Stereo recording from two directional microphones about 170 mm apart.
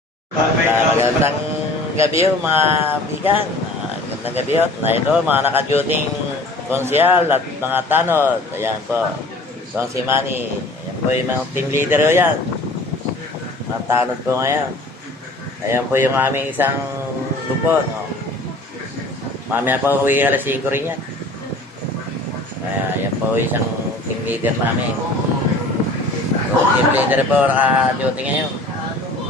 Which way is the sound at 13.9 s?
15° right (ahead or behind).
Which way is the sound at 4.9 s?
10° right (ahead or behind).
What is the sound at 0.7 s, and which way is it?
A man's voice, 15° right (ahead or behind).